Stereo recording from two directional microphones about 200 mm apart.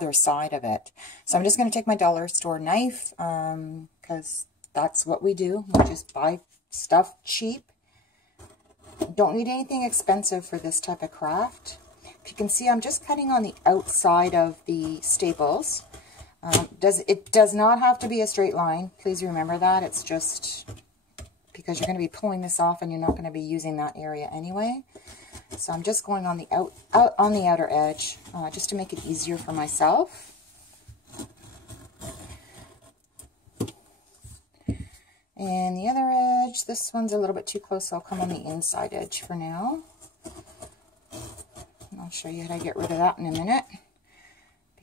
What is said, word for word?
other side of it. So I'm just going to take my dollar store knife, um, because that's what we do. We just buy stuff cheap. Don't need anything expensive for this type of craft. If you can see, I'm just cutting on the outside of the staples. Um, does it does not have to be a straight line. Please remember that. It's just because you're going to be pulling this off and you're not going to be using that area anyway. So I'm just going on the out, out on the outer edge, uh, just to make it easier for myself. And the other edge, this one's a little bit too close, so I'll come on the inside edge for now. And I'll show you how to get rid of that in a minute.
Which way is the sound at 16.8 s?
50° left (ahead or behind).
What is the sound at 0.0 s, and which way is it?
A woman's voice, 40° left (ahead or behind).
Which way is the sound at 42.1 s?
50° left (ahead or behind).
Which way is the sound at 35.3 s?
50° left (ahead or behind).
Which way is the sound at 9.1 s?
45° left (ahead or behind).